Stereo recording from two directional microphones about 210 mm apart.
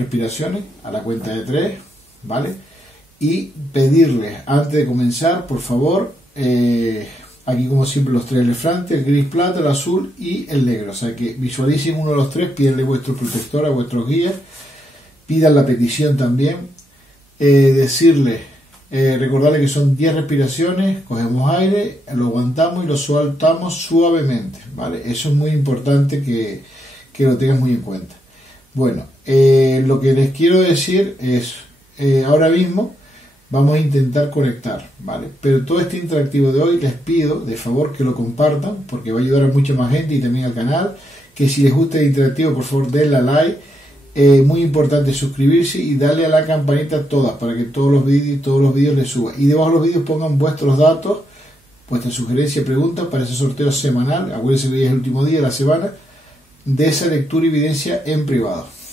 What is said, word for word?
respiraciones a la cuenta de tres, ¿vale? Y pedirles, antes de comenzar, por favor, eh, aquí como siempre los tres elefantes, el gris plata, el azul y el negro. O sea que visualicen uno de los tres, pídanle vuestro protector a vuestros guías, pidan la petición también, eh, decirles, eh, recordarles que son diez respiraciones, cogemos aire, lo aguantamos y lo soltamos suavemente, ¿vale? Eso es muy importante que, que lo tengas muy en cuenta. Bueno, eh, lo que les quiero decir es, eh, ahora mismo vamos a intentar conectar, ¿vale? Pero todo este interactivo de hoy les pido de favor que lo compartan, porque va a ayudar a mucha más gente y también al canal. Que si les gusta el interactivo, por favor denle a like. Eh, muy importante suscribirse y darle a la campanita todas para que todos los vídeos todos los vídeos les suban. Y debajo de los vídeos pongan vuestros datos, vuestra sugerencia, preguntas para ese sorteo semanal. Acuérdense que hoy es el último día de la semana de esa lectura y evidencia en privado.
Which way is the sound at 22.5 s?
35° left (ahead or behind).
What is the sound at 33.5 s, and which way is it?
Speech, 35° left (ahead or behind).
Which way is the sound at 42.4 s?
30° left (ahead or behind).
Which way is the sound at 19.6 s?
35° left (ahead or behind).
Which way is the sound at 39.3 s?
35° left (ahead or behind).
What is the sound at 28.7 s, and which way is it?
Speech, 35° left (ahead or behind).